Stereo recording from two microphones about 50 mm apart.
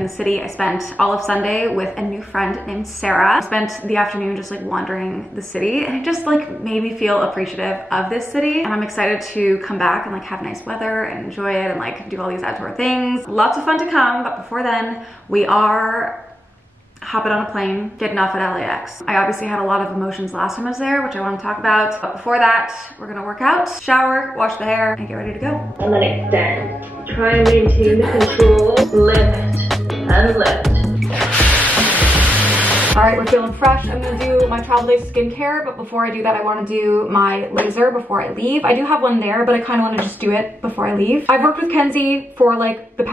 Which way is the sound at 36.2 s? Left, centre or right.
Right.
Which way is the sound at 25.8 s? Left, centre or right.
Right.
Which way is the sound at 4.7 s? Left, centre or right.
Centre.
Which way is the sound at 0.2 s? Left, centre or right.
Left.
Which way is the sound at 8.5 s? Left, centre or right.
Centre.